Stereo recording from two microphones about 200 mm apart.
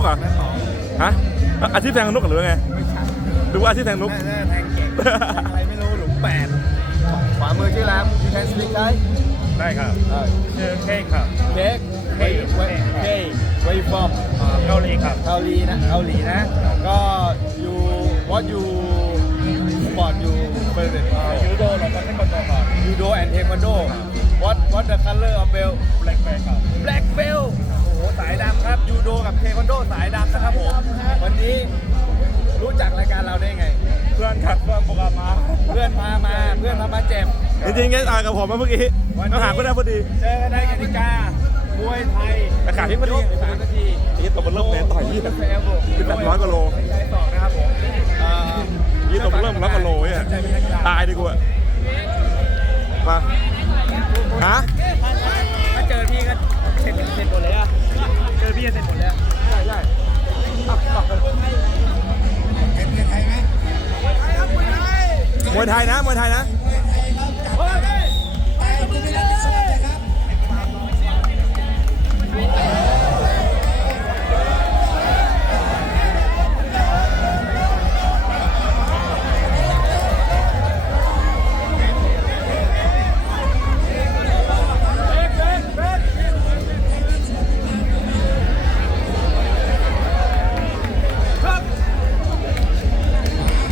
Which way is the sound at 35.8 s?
5° right (ahead or behind).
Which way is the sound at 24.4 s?
5° right (ahead or behind).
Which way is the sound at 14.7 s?
5° left (ahead or behind).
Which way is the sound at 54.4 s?
20° left (ahead or behind).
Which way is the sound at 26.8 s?
5° right (ahead or behind).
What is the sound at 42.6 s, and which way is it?
A man's voice, 5° right (ahead or behind).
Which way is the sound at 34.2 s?
15° left (ahead or behind).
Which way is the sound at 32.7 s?
20° left (ahead or behind).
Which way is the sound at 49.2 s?
5° right (ahead or behind).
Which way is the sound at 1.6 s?
10° left (ahead or behind).